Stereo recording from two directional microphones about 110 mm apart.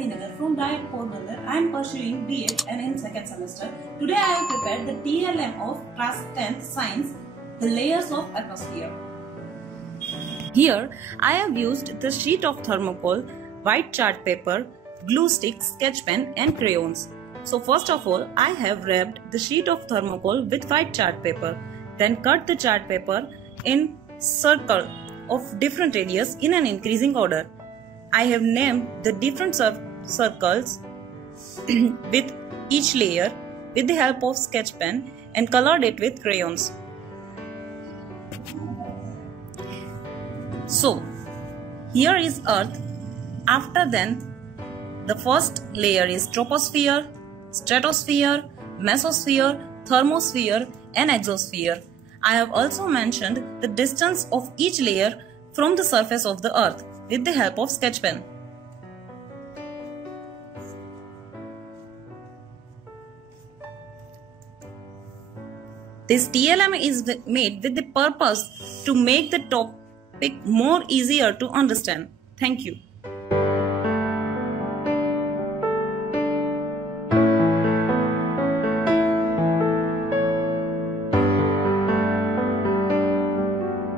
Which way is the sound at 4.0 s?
Centre (ahead or behind).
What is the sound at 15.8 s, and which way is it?
Speech, 45° right (ahead or behind).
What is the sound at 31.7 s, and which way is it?
Speech, 10° right (ahead or behind).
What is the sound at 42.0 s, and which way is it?
A woman's voice, 5° right (ahead or behind).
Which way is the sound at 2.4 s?
Centre (ahead or behind).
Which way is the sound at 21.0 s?
40° right (ahead or behind).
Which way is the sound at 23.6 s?
15° right (ahead or behind).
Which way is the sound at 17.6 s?
45° right (ahead or behind).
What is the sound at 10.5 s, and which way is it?
Speech, 15° right (ahead or behind).